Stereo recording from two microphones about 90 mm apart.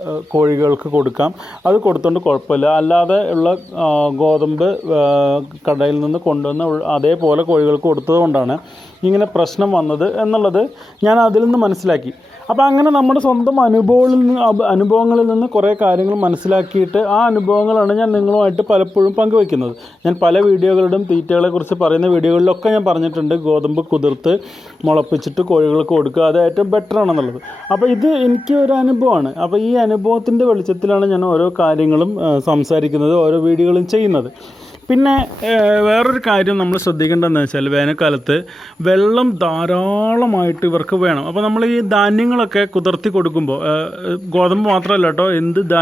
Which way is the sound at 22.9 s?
Centre (ahead or behind).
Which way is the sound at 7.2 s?
25° right (ahead or behind).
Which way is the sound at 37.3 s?
10° left (ahead or behind).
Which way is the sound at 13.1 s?
15° left (ahead or behind).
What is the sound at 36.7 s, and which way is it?
Speech, 35° left (ahead or behind).